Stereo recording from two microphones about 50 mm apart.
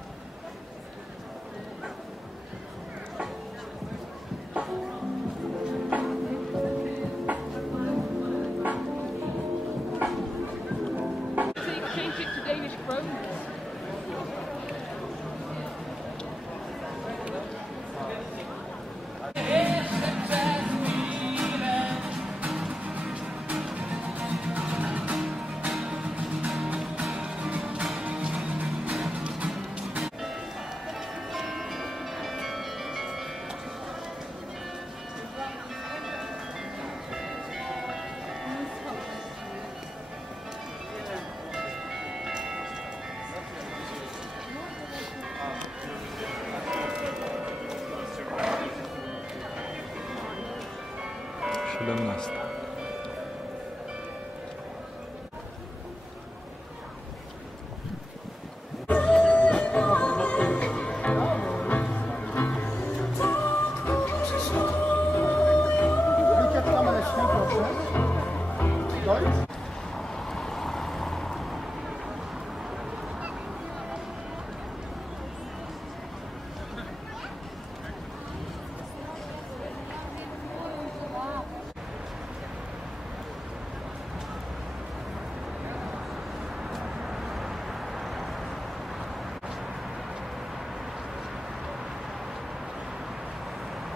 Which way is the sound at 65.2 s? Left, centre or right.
Centre.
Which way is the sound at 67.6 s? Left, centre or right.
Centre.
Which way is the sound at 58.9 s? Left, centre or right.
Centre.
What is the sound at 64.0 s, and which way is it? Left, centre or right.
Music, left.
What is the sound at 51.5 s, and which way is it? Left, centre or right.
Music, centre.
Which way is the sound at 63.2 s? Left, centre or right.
Left.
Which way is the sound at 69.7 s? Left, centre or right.
Centre.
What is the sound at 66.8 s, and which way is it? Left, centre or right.
Chatter, centre.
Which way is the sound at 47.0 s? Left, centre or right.
Centre.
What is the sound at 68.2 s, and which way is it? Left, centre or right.
Music, left.